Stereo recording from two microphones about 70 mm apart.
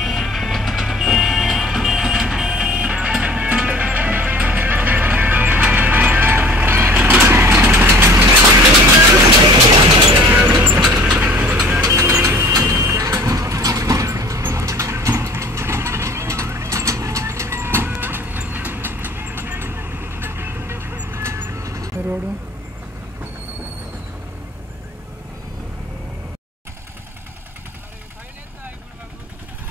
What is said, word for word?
road में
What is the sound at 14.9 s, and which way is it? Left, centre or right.
Mechanisms, right.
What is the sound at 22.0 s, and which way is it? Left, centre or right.
Speech, right.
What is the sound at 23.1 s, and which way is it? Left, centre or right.
Train, right.